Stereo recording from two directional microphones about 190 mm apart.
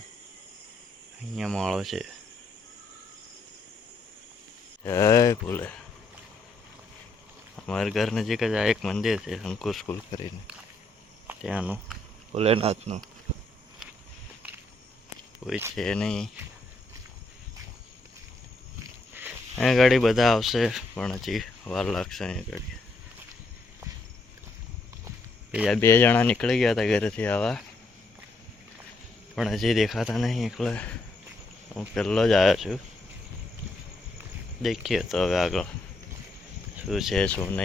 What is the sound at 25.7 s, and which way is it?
Speech, 10° left (ahead or behind).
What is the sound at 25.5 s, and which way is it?
Speech, 5° right (ahead or behind).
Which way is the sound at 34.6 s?
Centre (ahead or behind).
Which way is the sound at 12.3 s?
35° right (ahead or behind).